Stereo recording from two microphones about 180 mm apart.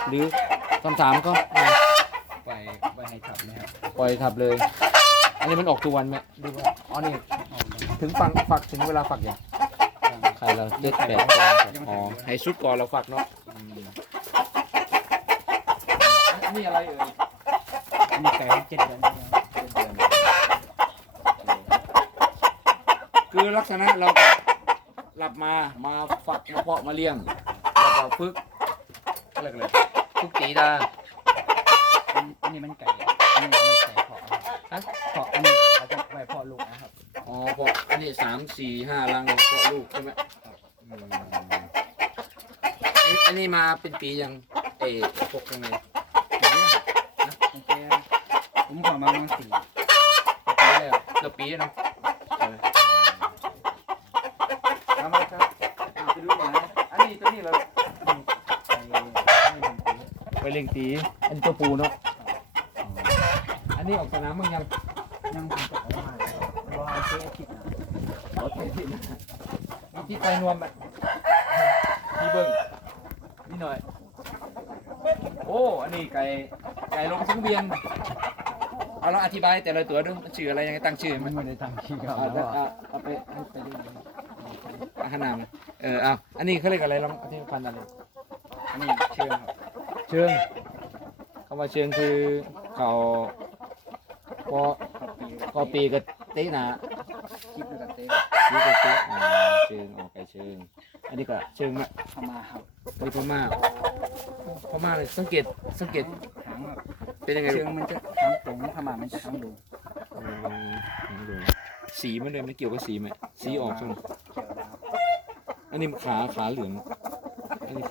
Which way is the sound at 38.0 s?
90° right.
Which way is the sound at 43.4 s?
70° right (ahead or behind).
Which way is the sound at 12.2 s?
45° left (ahead or behind).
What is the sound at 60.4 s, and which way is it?
Speech, 40° left (ahead or behind).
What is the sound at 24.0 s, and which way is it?
Chicken, 5° left (ahead or behind).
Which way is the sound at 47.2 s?
60° right (ahead or behind).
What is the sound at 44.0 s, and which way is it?
Speech, 60° right (ahead or behind).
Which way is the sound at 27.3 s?
35° left (ahead or behind).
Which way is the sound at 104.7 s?
75° right (ahead or behind).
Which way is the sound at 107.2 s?
85° right.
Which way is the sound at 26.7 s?
30° right (ahead or behind).